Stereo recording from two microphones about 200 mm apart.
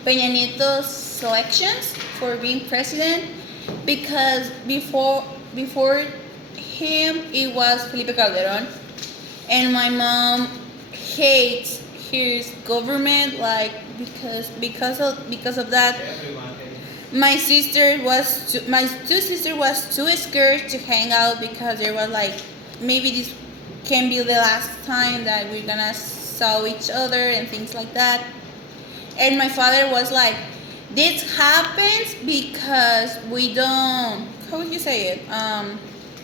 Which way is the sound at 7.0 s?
15° right (ahead or behind).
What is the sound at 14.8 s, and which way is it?
A woman's voice, 15° right (ahead or behind).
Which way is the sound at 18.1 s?
15° right (ahead or behind).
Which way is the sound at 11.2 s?
15° right (ahead or behind).